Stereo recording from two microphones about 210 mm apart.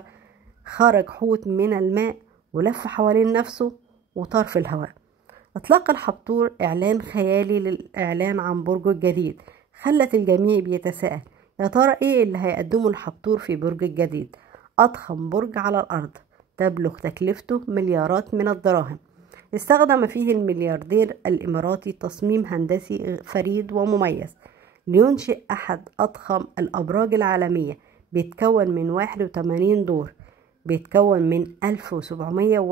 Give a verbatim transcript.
خرج حوت من الماء ولف حوالين نفسه وطار في الهواء. اطلق الحبتور اعلان خيالي للاعلان عن برجه الجديد، خلت الجميع بيتساءل يا ترى ايه اللي هيقدمه الحبتور في برج الجديد. اضخم برج على الارض تبلغ تكلفته مليارات من الدراهم، استخدم فيه الملياردير الاماراتي تصميم هندسي فريد ومميز لينشئ احد اضخم الابراج العالمية، بيتكون من واحد وثمانين دور، بيتكون من ألف وسبعمية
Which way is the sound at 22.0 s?
15° right (ahead or behind).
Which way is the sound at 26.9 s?
55° right (ahead or behind).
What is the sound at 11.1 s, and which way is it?
A woman's voice, 20° right (ahead or behind).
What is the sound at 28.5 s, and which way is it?
Speech, 15° right (ahead or behind).